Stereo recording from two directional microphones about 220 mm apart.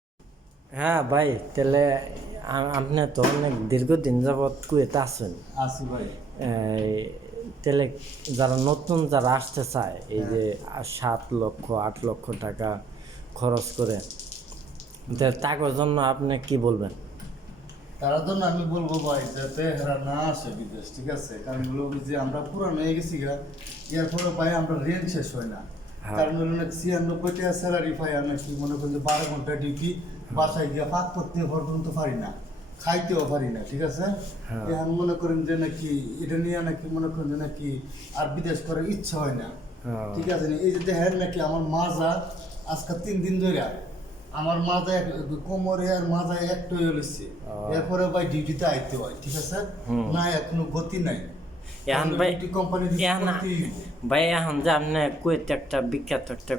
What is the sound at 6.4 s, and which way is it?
Speech, 15° right (ahead or behind).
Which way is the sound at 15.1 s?
15° right (ahead or behind).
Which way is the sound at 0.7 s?
5° right (ahead or behind).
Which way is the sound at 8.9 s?
15° right (ahead or behind).